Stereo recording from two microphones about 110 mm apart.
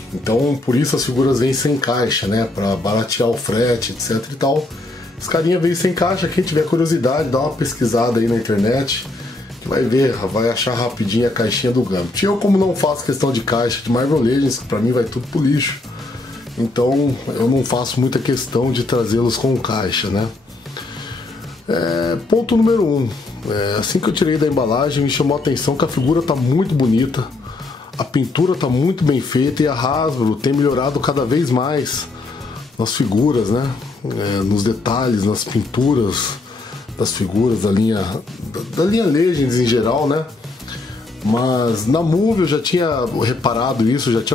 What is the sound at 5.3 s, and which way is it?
Speech, 35° left (ahead or behind).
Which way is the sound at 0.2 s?
30° left (ahead or behind).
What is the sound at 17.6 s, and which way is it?
Speech, 40° left (ahead or behind).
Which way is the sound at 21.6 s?
45° left (ahead or behind).